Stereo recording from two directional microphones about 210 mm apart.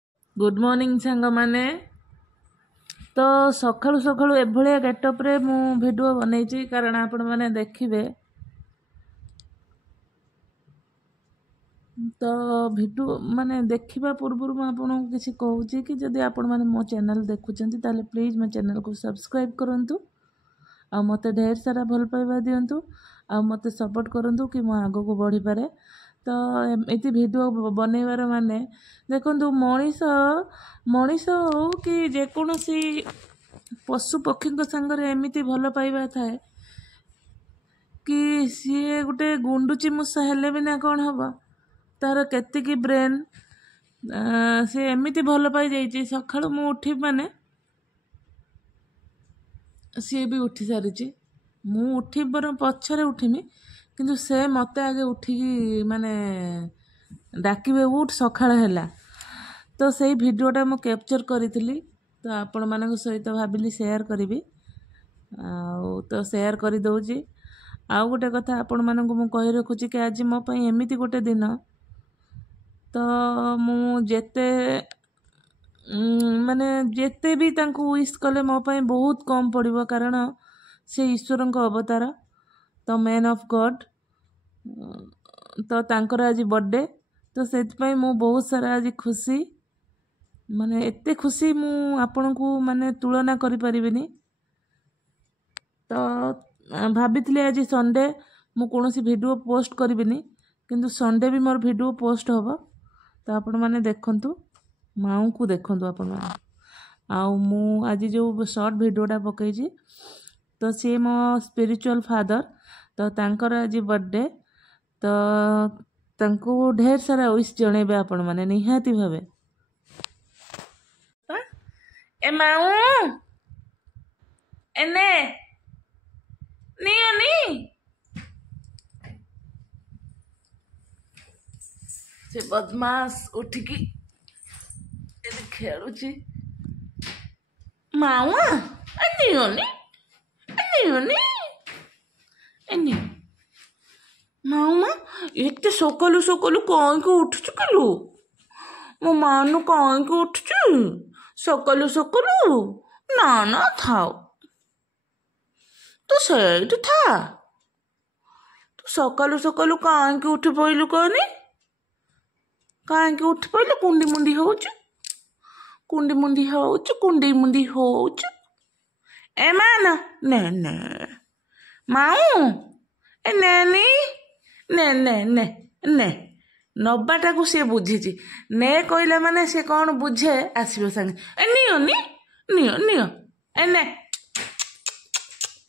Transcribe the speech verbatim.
Good morning सांग माने। तो सकाळु सकाळु एभलिया गेटअप रे मु वीडियो बनैछि कारण आपण माने देखिबे। तो वीडियो माने देखिबा पूर्व मु आपन किछि कहूछि कि जदि आपण माने मो चैनल देखुचंती ताले प्लीज मो चैनल को सब्सक्राइब करंतु आ मते ढेर सारा भल पाइबा दियंतु आ मते सपोर्ट करंतु कि मो आगो को बढ़ी पारे। तो एति वीडियो बनैबार माने देखंतु मनीष मनीष हो कि जेकोसी पशु पक्षी संगे एमती भल पाइबा थाए कि सी गोटे गुंडुची मूषा हेले भी ना कौन हम तार केतिकी ब्रेन सी एमती भल पाई जाइए। सकाळु मु उठी माने सी भी उठी सारी मु उठी बर पछरे उठीमी किंतु से मत आगे उठिकी माने डाकिबे उठ सकाळ हैला। तो सही वीडियोटा मु कैप्चर करी तो आपण मानक सहित भाबिली शेयर करी तो शेयर कर दौजी। आउ गोटे कथा आपण मानक मु कहि रखुची कि आज मो पई एमिति गोटे दिन तो मु जेते माने जेते भी तांको विश कले मो पई बहुत कम पड़िबो कारण से ईश्वर को अवतार तो मैन ऑफ गॉड तो तांकर आज बर्थडे तो से मु बहुत सारा आज खुशी माने एते खुशी मु आपण को माने तुलना करि परिबिनी। तो भाभी आज संडे मु कोनोसी वीडियो पोस्ट करिबिनी किंतु संडे भी मोर वीडियो पोस्ट होबो। तो आपण माने देखंतु माऊ को देखंतु आपण माने आउ मु आज जो शॉर्ट वीडियोटा पकईजी तो सी मो स्पिरिचुअल फादर तो तांकर आज बर्थडे तो तांको ढेर सारा विश जणेबे आपण माने निहाती भाबे। ए माऊ एने नी नी से बदमाश उठिकी एदे खेलुची माऊ अनि ओनी अनि ओनी अनि मामा एते सकालु सकालु कहीं को उठुचु कलु मो मानु कहीं को उठुचु सकालु सकालु ना ना थाओ तो सेठ था तो सकालु सकालु कहीं को उठ पइलु कहनी कहीं को उठ पइलु कुंडी मुंडी होउचु कुंडी मुंडी होउचु कुंडी मुंडी होउचु ए माना ने ने माऊ ए नेनी ने ने ने ने नबाटा को सी बुझी ने कहला माने से कौन बुझे आसो संगे ए नियो नी नियो नियो ए ने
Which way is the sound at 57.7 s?
25° left (ahead or behind).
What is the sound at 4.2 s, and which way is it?
A woman's voice, 5° right (ahead or behind).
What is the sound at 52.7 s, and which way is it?
A woman's voice, 5° left (ahead or behind).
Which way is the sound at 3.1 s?
15° left (ahead or behind).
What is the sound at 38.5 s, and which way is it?
Speech, 20° left (ahead or behind).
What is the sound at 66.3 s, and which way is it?
A woman's voice, 5° right (ahead or behind).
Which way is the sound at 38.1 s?
Centre (ahead or behind).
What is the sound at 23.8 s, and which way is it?
Speech, 5° right (ahead or behind).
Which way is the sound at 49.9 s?
5° left (ahead or behind).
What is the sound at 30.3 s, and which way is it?
Speech, 5° right (ahead or behind).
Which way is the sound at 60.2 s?
Centre (ahead or behind).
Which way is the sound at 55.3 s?
30° left (ahead or behind).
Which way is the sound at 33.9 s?
20° left (ahead or behind).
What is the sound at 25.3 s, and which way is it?
Speech, 5° right (ahead or behind).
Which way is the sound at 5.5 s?
10° left (ahead or behind).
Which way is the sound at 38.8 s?
Centre (ahead or behind).